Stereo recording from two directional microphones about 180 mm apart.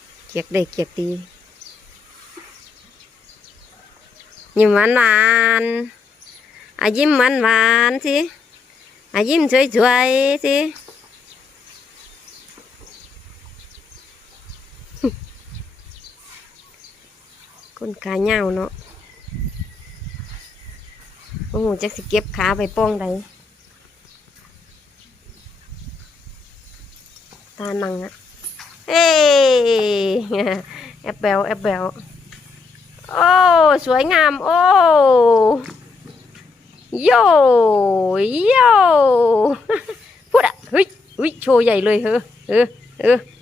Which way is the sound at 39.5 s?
5° right (ahead or behind).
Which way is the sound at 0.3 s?
15° right (ahead or behind).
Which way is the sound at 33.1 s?
Centre (ahead or behind).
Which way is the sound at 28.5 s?
Centre (ahead or behind).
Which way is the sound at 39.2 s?
10° left (ahead or behind).